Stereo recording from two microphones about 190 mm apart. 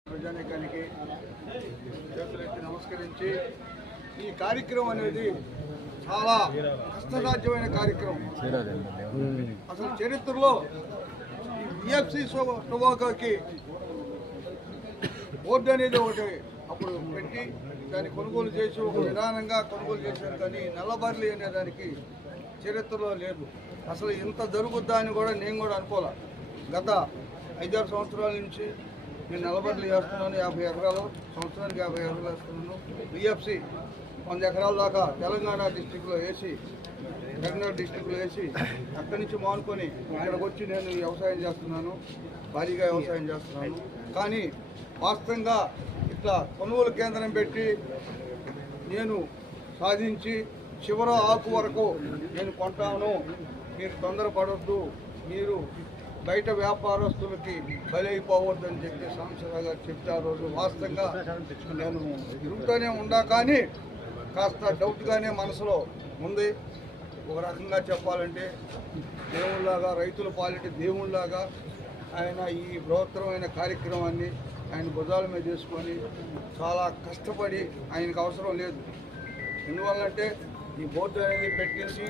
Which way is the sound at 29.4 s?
5° right (ahead or behind).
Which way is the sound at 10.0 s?
5° right (ahead or behind).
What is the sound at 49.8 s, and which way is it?
Speech, 5° right (ahead or behind).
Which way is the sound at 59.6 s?
5° right (ahead or behind).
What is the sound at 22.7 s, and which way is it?
A man's voice, centre (ahead or behind).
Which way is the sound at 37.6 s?
5° right (ahead or behind).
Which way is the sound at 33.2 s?
5° right (ahead or behind).